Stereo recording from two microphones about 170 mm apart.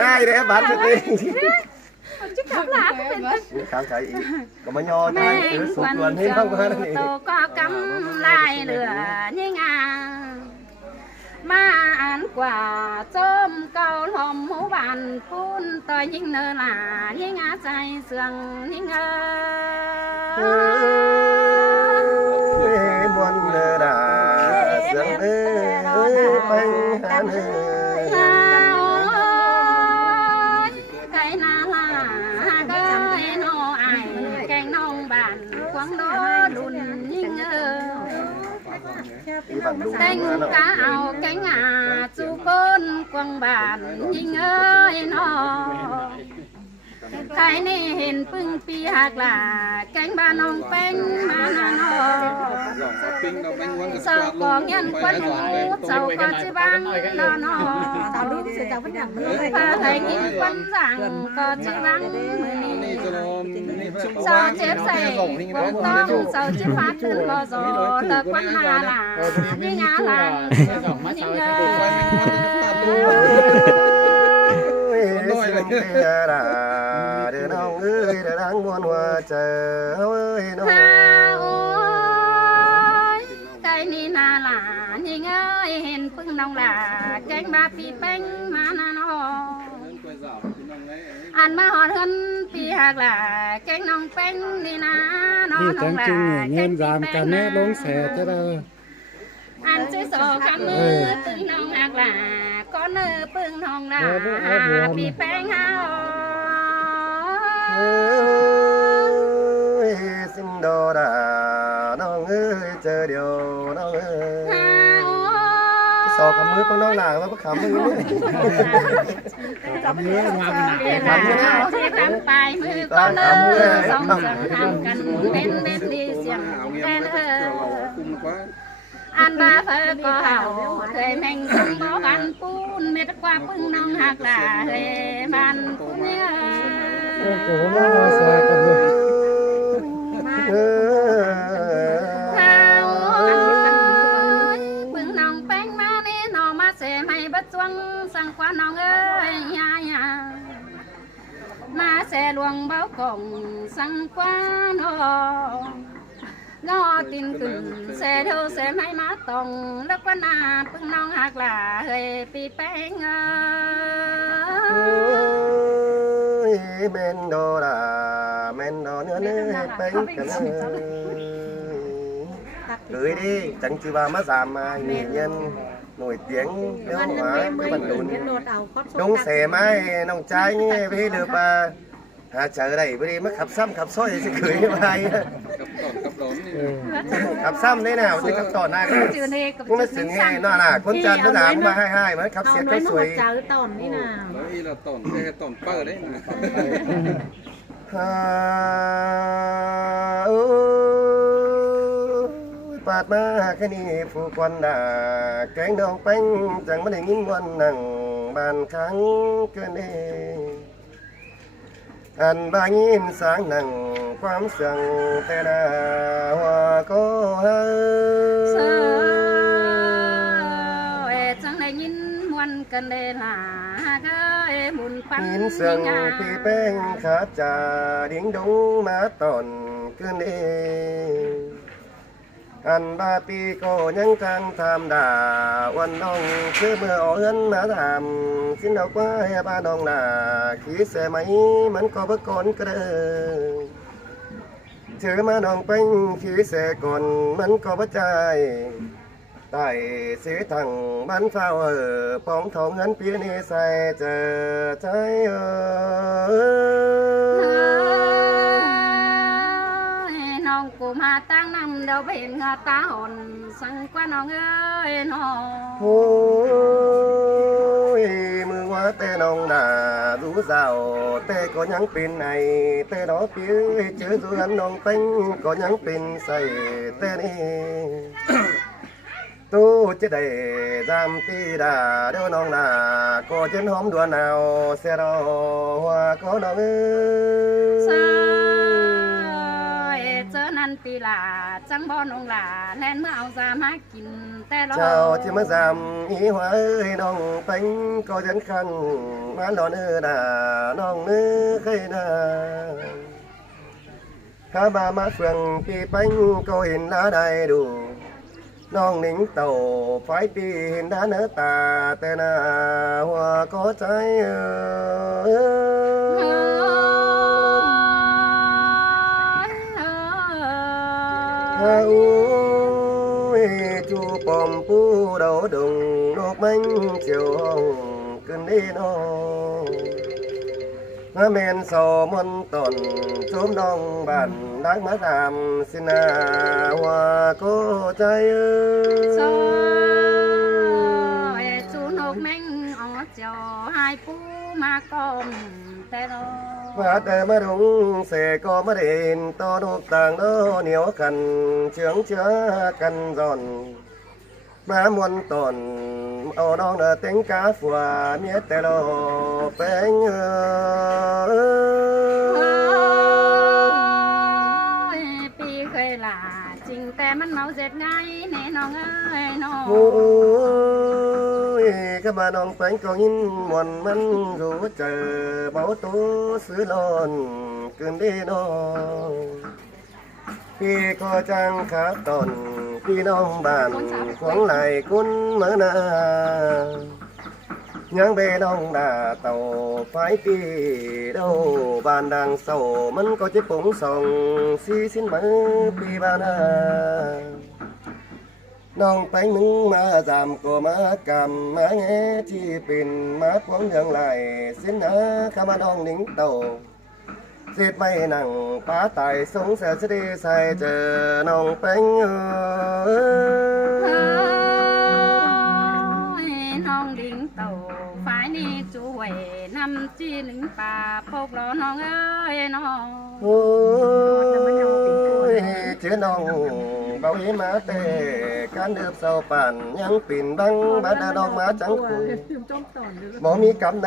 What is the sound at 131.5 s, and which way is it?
A woman's voice, 65° left (ahead or behind).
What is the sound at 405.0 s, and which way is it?
Mantra, 45° left (ahead or behind).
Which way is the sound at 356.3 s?
10° left (ahead or behind).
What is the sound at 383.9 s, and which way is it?
A woman's voice, 25° left (ahead or behind).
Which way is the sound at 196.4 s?
70° left (ahead or behind).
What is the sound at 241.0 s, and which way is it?
Mantra, centre (ahead or behind).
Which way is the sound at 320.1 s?
20° left (ahead or behind).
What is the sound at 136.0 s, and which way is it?
Music, 40° left (ahead or behind).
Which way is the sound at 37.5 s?
20° left (ahead or behind).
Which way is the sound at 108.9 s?
20° left (ahead or behind).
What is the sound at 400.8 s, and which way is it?
Mantra, 45° left (ahead or behind).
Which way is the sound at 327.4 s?
Centre (ahead or behind).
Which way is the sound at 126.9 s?
20° left (ahead or behind).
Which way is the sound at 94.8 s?
15° left (ahead or behind).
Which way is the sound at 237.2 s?
5° left (ahead or behind).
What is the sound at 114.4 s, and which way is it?
Female singing, 30° left (ahead or behind).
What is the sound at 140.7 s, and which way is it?
Carnatic music, 5° left (ahead or behind).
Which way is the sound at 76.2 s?
5° right (ahead or behind).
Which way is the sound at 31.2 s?
20° left (ahead or behind).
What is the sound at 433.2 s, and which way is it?
Speech, 10° right (ahead or behind).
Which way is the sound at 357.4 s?
10° left (ahead or behind).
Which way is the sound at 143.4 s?
15° left (ahead or behind).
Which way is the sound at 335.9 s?
5° left (ahead or behind).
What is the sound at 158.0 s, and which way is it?
A woman's voice, 25° left (ahead or behind).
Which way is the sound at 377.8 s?
5° left (ahead or behind).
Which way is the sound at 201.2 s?
10° left (ahead or behind).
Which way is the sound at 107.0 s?
15° left (ahead or behind).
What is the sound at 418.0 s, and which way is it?
Music, 15° left (ahead or behind).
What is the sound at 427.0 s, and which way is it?
Speech, 5° left (ahead or behind).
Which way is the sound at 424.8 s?
5° left (ahead or behind).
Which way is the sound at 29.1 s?
15° left (ahead or behind).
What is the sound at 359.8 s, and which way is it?
Music, 10° left (ahead or behind).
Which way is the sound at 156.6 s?
20° left (ahead or behind).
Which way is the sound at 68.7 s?
25° left (ahead or behind).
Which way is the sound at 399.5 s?
40° left (ahead or behind).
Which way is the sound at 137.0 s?
35° left (ahead or behind).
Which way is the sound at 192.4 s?
80° left.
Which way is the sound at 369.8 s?
10° left (ahead or behind).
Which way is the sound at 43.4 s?
25° left (ahead or behind).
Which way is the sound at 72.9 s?
25° left (ahead or behind).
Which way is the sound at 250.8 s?
10° left (ahead or behind).